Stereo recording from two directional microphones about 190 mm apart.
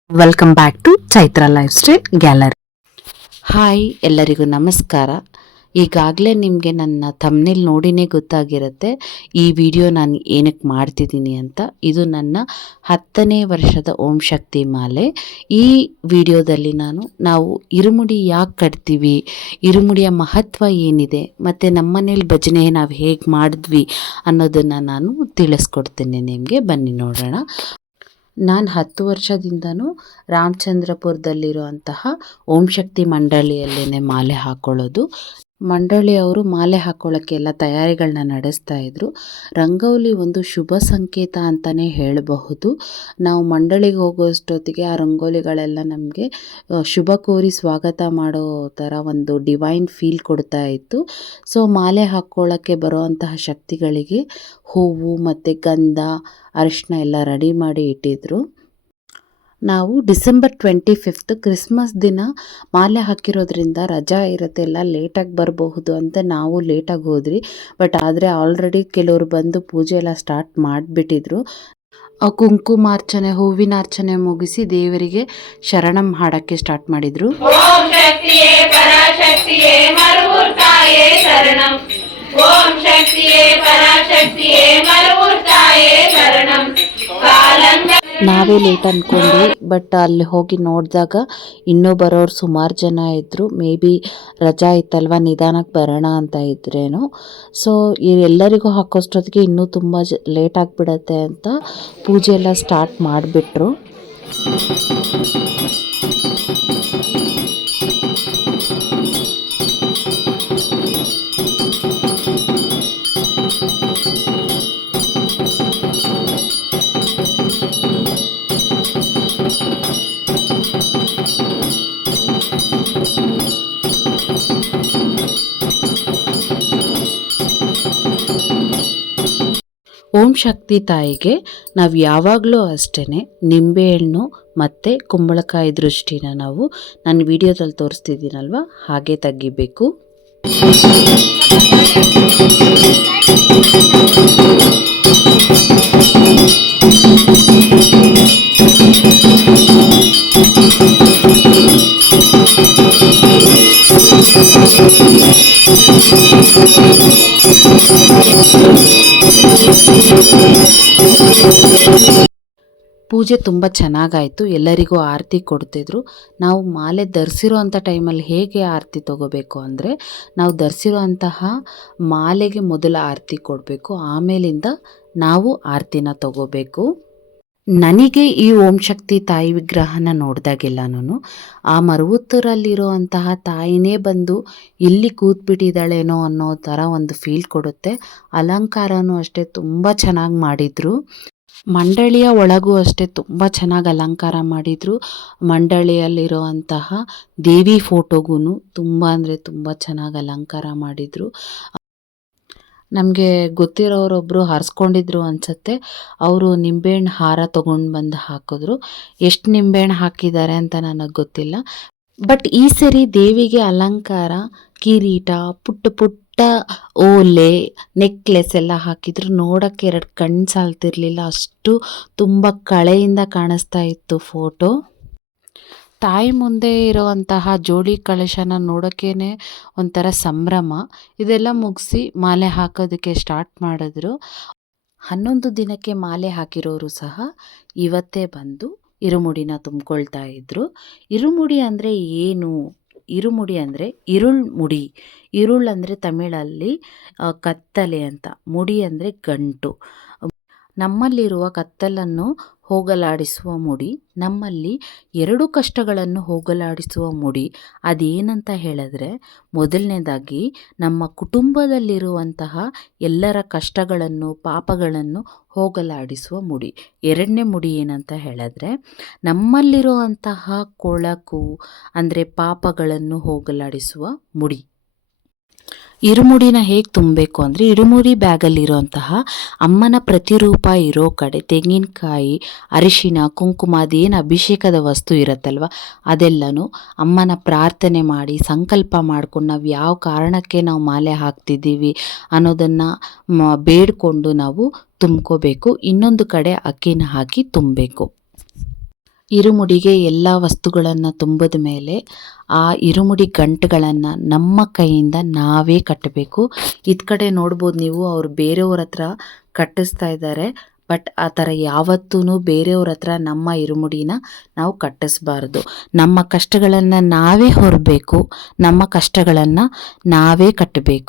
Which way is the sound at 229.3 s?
45° left (ahead or behind).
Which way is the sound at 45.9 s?
35° left (ahead or behind).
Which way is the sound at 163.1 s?
35° left (ahead or behind).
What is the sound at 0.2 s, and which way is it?
Speech, 15° left (ahead or behind).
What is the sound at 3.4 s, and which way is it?
A woman's voice, 50° left (ahead or behind).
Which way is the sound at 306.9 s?
5° left (ahead or behind).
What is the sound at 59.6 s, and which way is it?
Speech, 30° left (ahead or behind).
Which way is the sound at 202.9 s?
45° left (ahead or behind).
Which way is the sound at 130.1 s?
45° left (ahead or behind).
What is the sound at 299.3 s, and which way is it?
Speech, 30° left (ahead or behind).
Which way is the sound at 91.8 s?
30° left (ahead or behind).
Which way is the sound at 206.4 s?
40° left (ahead or behind).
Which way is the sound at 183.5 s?
35° left (ahead or behind).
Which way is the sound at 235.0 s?
35° left (ahead or behind).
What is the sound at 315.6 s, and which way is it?
Speech, 50° left (ahead or behind).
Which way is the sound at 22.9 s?
65° left (ahead or behind).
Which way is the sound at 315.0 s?
25° left (ahead or behind).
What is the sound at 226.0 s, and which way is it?
A woman's voice, 60° left (ahead or behind).